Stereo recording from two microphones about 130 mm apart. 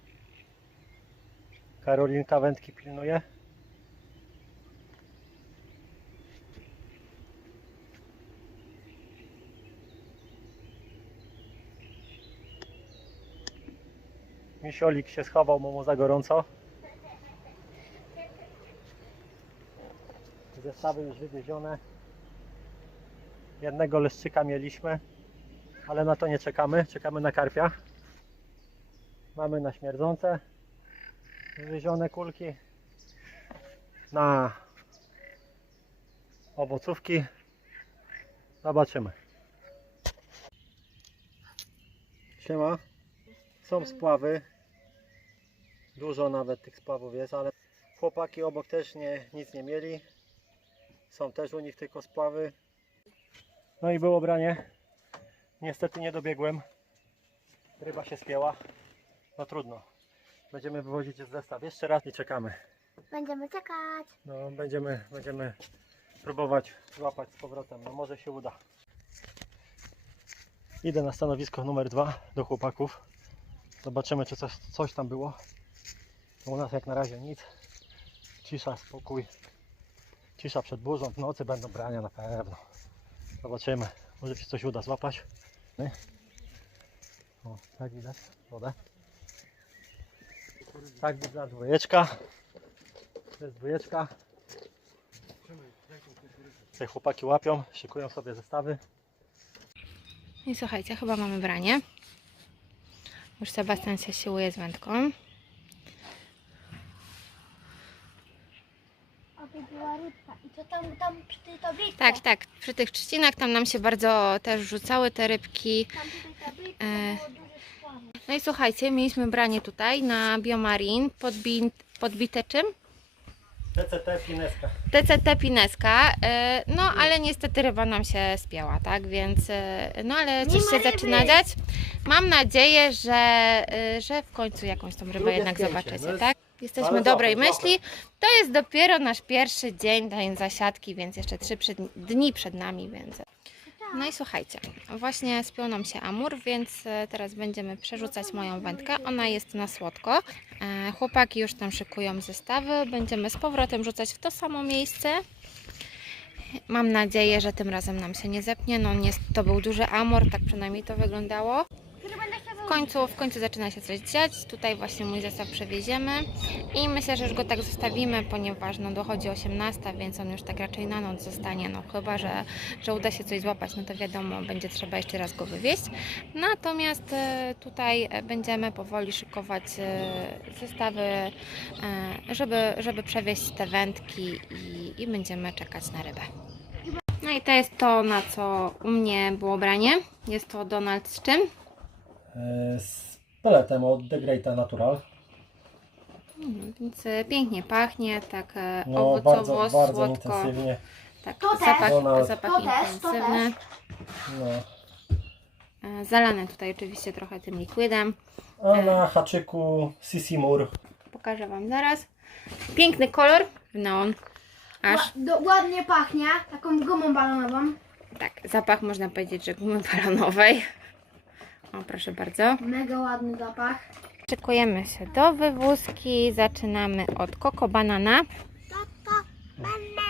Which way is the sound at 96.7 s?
Centre (ahead or behind).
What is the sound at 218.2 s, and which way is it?
Speech, 5° right (ahead or behind).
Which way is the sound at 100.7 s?
Centre (ahead or behind).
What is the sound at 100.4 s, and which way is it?
Speech, 10° right (ahead or behind).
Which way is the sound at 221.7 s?
5° right (ahead or behind).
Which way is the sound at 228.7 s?
35° left (ahead or behind).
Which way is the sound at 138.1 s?
10° right (ahead or behind).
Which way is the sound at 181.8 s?
10° right (ahead or behind).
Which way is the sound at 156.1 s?
5° right (ahead or behind).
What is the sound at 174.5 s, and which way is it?
A woman's voice, 10° right (ahead or behind).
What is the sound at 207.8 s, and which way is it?
Speech, 5° left (ahead or behind).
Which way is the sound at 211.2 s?
5° left (ahead or behind).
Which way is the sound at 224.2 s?
10° right (ahead or behind).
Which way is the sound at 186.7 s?
20° left (ahead or behind).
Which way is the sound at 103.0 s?
5° right (ahead or behind).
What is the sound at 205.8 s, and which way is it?
A woman's voice, 5° left (ahead or behind).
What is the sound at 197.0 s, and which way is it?
A woman's voice, 5° right (ahead or behind).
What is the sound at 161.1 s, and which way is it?
Speech, 5° right (ahead or behind).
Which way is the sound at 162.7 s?
10° right (ahead or behind).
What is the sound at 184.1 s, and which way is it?
A woman's voice, 5° right (ahead or behind).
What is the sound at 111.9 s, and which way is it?
A woman's voice, centre (ahead or behind).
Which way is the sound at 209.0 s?
65° right (ahead or behind).